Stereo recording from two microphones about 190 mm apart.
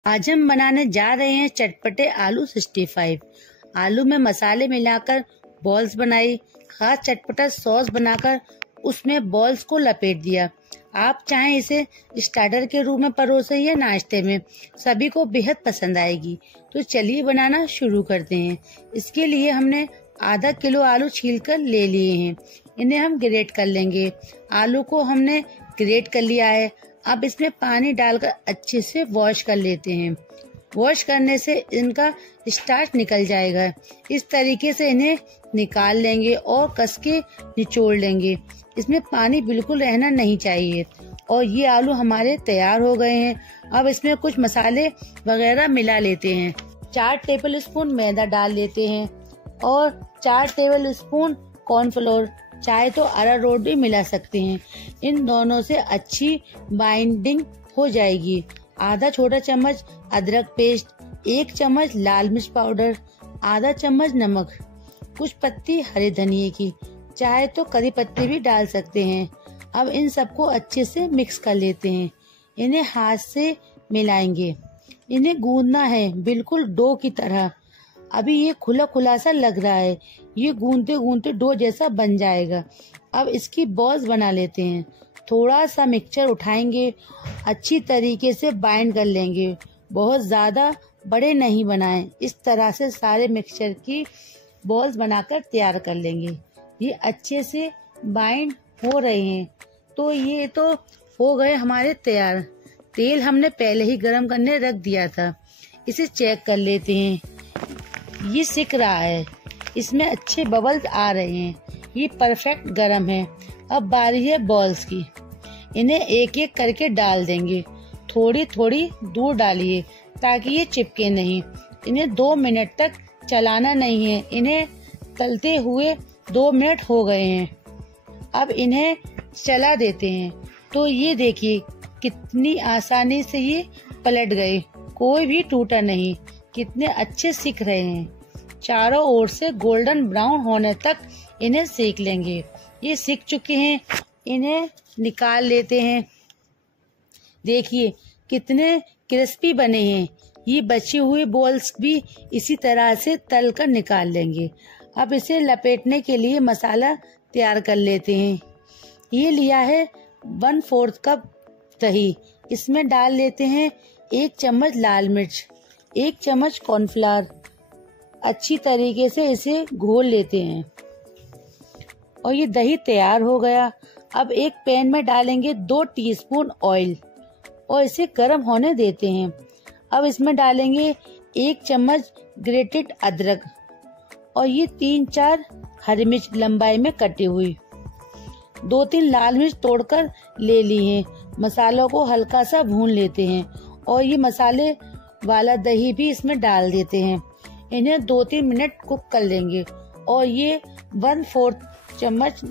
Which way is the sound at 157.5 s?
45° left (ahead or behind).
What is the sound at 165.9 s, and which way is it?
A woman's voice, 35° left (ahead or behind).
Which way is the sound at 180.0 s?
30° left (ahead or behind).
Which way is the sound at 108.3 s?
35° left (ahead or behind).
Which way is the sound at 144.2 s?
15° left (ahead or behind).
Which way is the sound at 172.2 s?
30° left (ahead or behind).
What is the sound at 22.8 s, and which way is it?
Speech, 40° left (ahead or behind).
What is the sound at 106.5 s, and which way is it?
Speech, 30° left (ahead or behind).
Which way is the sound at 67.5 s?
45° left (ahead or behind).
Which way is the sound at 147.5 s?
50° left (ahead or behind).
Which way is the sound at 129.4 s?
40° left (ahead or behind).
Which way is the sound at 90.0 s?
45° left (ahead or behind).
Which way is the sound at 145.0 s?
45° left (ahead or behind).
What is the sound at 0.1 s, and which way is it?
Speech, 55° left (ahead or behind).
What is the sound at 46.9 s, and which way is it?
Speech, 25° left (ahead or behind).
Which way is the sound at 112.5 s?
35° left (ahead or behind).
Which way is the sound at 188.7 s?
35° left (ahead or behind).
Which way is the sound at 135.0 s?
35° left (ahead or behind).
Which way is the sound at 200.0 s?
35° left (ahead or behind).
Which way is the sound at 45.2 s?
50° left (ahead or behind).